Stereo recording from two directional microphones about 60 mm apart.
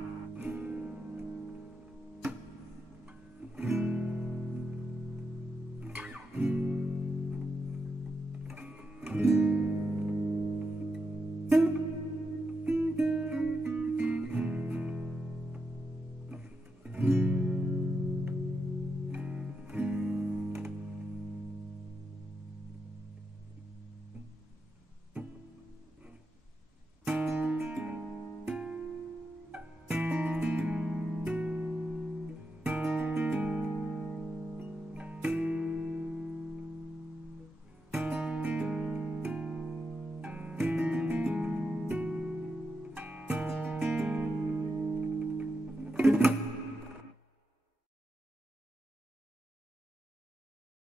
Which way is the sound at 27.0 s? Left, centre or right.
Centre.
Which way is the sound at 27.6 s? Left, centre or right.
Right.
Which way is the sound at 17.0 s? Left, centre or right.
Right.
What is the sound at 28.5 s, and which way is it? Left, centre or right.
Music, centre.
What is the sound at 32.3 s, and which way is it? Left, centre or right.
Guitar, right.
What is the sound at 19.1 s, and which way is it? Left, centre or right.
Music, centre.